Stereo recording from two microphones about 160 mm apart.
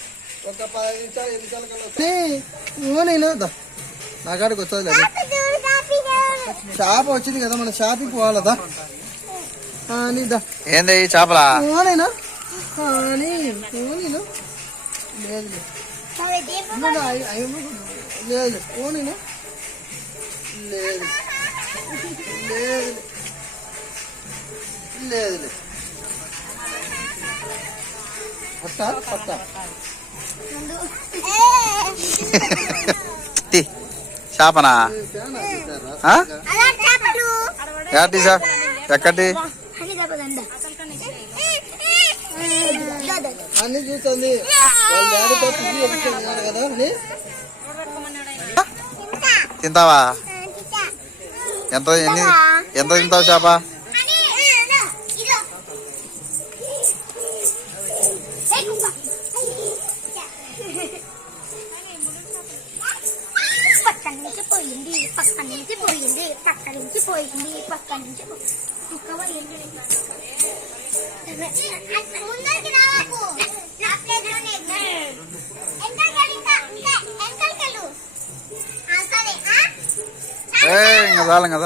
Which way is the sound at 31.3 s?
Centre (ahead or behind).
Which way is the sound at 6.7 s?
20° right (ahead or behind).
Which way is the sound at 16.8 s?
15° right (ahead or behind).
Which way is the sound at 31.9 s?
Centre (ahead or behind).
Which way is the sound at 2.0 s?
25° right (ahead or behind).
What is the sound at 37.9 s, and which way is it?
Speech, centre (ahead or behind).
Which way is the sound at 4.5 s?
25° right (ahead or behind).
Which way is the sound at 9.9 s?
Centre (ahead or behind).